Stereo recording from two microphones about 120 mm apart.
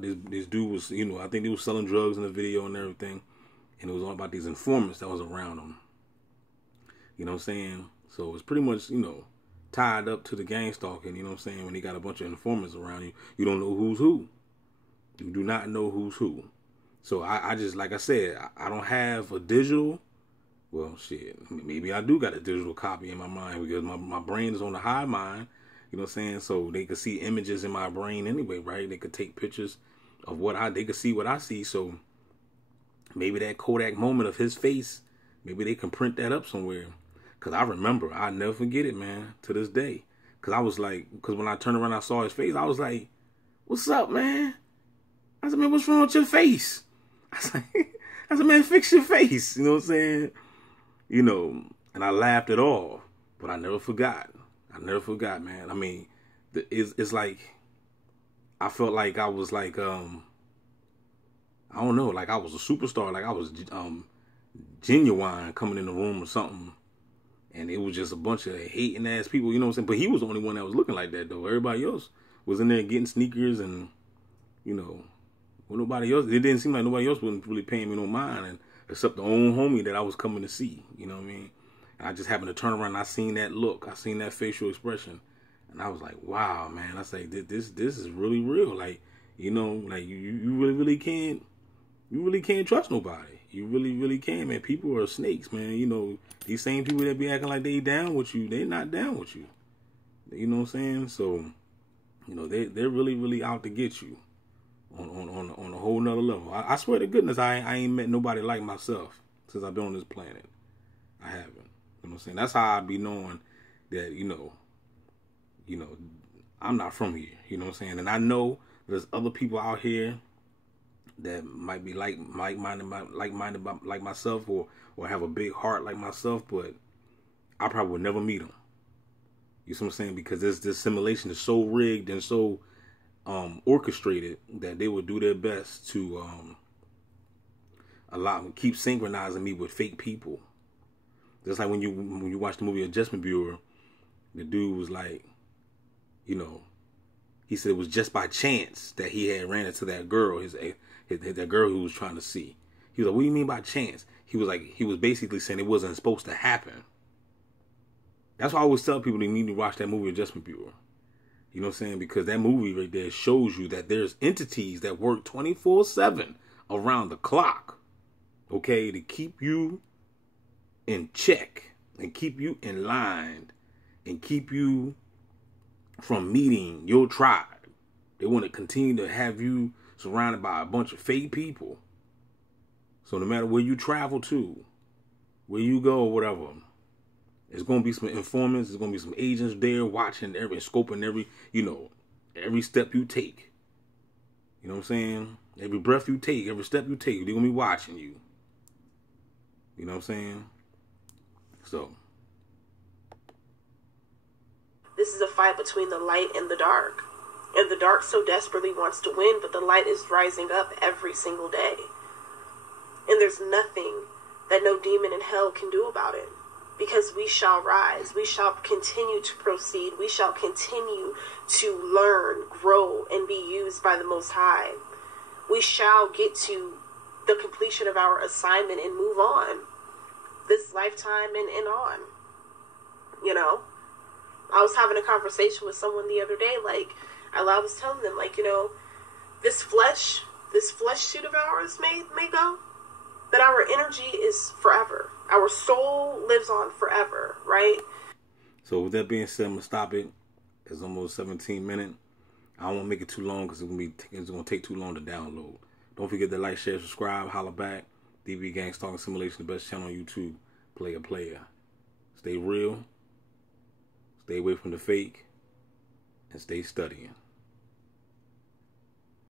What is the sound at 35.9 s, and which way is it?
Speech, 30° left (ahead or behind).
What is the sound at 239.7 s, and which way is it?
A woman's voice, 20° right (ahead or behind).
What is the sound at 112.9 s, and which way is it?
Speech, 35° left (ahead or behind).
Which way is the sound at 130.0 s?
20° left (ahead or behind).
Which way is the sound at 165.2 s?
40° left (ahead or behind).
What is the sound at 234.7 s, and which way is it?
A woman's voice, 20° right (ahead or behind).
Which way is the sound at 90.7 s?
30° left (ahead or behind).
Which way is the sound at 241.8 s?
30° right (ahead or behind).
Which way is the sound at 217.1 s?
25° right (ahead or behind).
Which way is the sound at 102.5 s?
20° left (ahead or behind).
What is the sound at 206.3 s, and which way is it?
Speech, 35° right (ahead or behind).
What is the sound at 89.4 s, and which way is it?
Speech, 25° left (ahead or behind).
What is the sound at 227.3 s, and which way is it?
A woman's voice, 20° right (ahead or behind).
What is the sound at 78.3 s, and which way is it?
Speech, 20° left (ahead or behind).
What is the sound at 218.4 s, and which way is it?
Speech, 15° right (ahead or behind).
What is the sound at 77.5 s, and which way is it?
Speech, 15° left (ahead or behind).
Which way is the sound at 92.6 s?
35° left (ahead or behind).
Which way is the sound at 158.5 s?
5° left (ahead or behind).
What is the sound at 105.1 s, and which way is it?
Speech, 25° left (ahead or behind).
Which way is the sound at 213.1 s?
35° right (ahead or behind).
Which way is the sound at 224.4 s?
25° right (ahead or behind).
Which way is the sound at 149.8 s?
10° left (ahead or behind).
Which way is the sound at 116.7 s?
30° left (ahead or behind).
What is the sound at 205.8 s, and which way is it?
Speech, 25° right (ahead or behind).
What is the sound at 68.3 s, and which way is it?
Speech, 30° left (ahead or behind).